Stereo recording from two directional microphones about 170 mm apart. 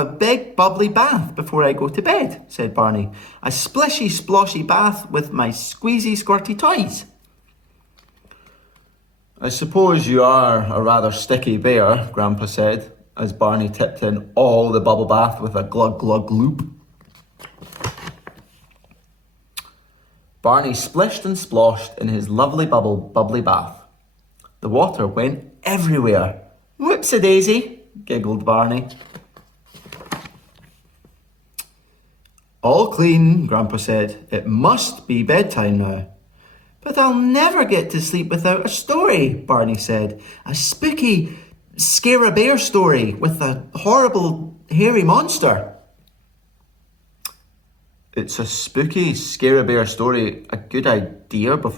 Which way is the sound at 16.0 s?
55° right (ahead or behind).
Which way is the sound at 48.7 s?
25° right (ahead or behind).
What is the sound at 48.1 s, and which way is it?
Speech, 40° right (ahead or behind).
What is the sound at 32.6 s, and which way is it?
Speech, 45° right (ahead or behind).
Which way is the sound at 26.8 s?
45° right (ahead or behind).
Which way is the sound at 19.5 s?
40° right (ahead or behind).